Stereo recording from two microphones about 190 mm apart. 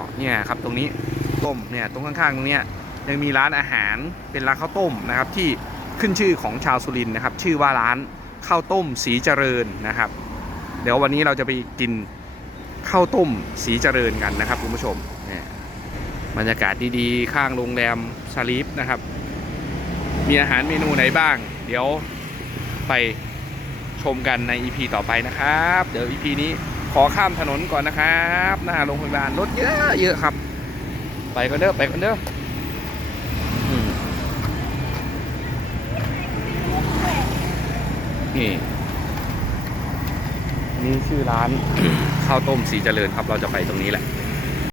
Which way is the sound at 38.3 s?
Centre (ahead or behind).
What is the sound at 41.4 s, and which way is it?
Speech, 10° right (ahead or behind).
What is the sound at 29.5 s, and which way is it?
Speech, 20° right (ahead or behind).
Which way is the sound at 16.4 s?
10° right (ahead or behind).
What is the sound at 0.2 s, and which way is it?
Speech, 10° right (ahead or behind).